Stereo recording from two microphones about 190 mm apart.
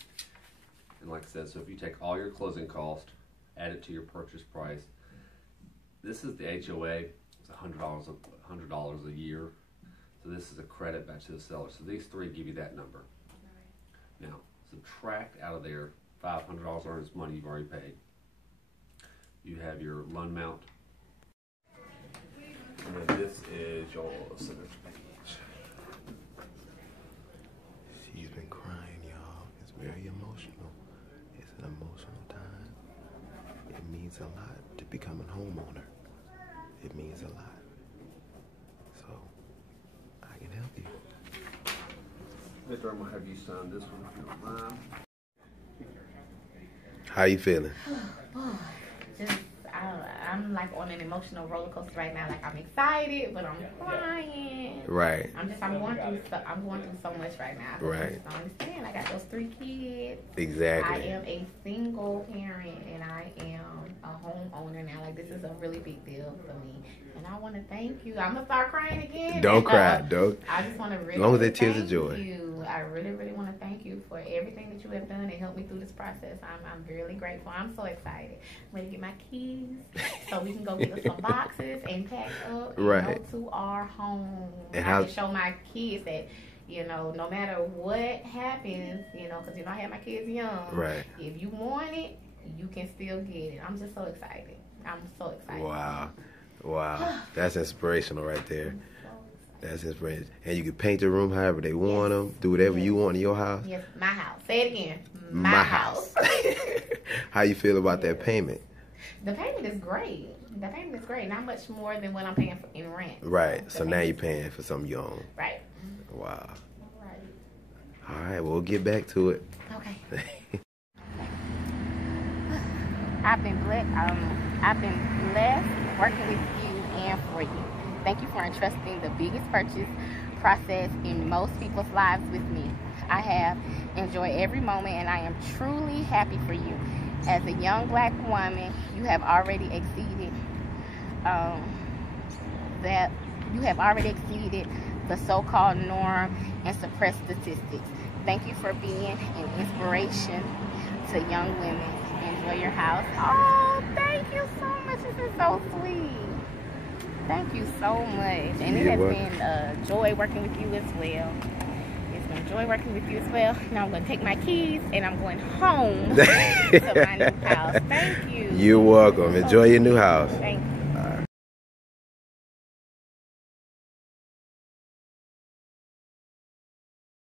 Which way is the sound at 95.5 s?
Centre (ahead or behind).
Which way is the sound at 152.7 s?
Centre (ahead or behind).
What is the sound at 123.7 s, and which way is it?
Speech, 5° left (ahead or behind).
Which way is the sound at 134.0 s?
Centre (ahead or behind).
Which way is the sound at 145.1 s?
Centre (ahead or behind).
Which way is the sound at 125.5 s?
50° left (ahead or behind).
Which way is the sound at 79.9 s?
Centre (ahead or behind).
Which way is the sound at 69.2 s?
Centre (ahead or behind).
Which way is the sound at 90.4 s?
Centre (ahead or behind).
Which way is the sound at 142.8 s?
Centre (ahead or behind).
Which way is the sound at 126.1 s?
45° left (ahead or behind).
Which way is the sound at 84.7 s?
Centre (ahead or behind).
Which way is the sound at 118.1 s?
Centre (ahead or behind).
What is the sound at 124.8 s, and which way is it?
Speech, 55° left (ahead or behind).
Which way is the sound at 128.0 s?
5° left (ahead or behind).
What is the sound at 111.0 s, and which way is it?
Speech, centre (ahead or behind).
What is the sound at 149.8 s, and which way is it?
Speech, centre (ahead or behind).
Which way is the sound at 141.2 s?
Centre (ahead or behind).